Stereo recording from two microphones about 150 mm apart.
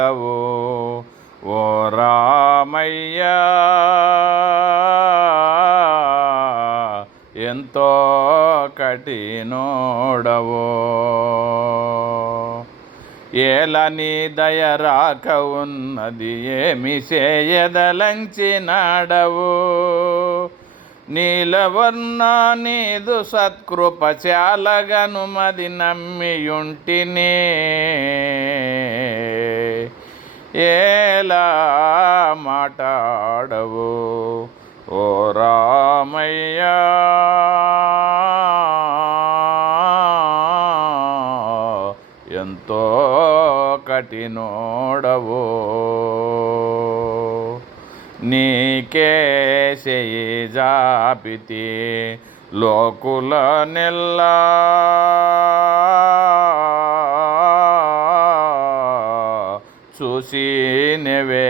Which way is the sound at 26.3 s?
60° left (ahead or behind).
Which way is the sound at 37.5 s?
40° left (ahead or behind).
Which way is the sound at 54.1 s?
50° left (ahead or behind).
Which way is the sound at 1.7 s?
35° left (ahead or behind).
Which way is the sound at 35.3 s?
40° left (ahead or behind).